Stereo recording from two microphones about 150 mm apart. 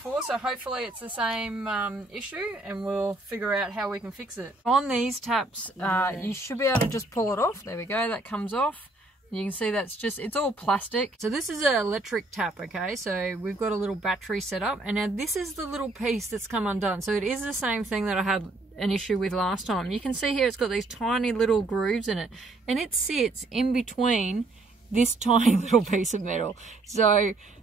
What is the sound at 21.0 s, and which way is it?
Speech, centre (ahead or behind).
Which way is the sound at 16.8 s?
Centre (ahead or behind).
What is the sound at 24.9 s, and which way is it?
Speech, 60° right (ahead or behind).